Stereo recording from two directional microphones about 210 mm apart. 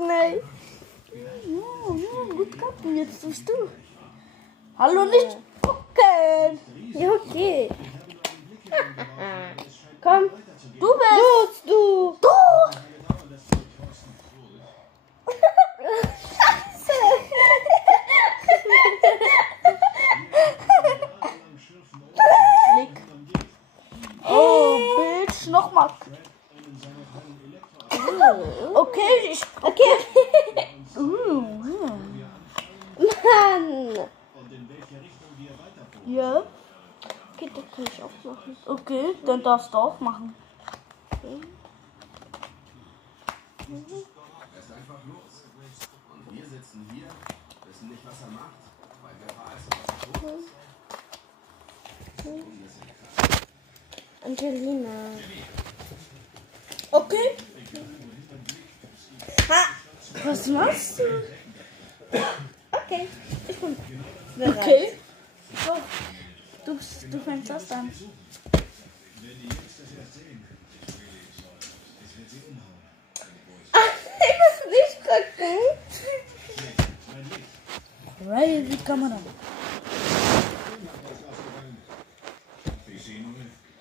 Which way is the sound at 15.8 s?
15° right (ahead or behind).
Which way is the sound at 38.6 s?
60° right (ahead or behind).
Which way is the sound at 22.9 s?
45° right (ahead or behind).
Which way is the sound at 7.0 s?
15° right (ahead or behind).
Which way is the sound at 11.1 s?
20° right (ahead or behind).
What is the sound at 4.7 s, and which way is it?
A woman's voice, 40° right (ahead or behind).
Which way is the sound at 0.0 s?
45° right (ahead or behind).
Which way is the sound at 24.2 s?
20° right (ahead or behind).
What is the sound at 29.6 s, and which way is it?
Speech, 25° right (ahead or behind).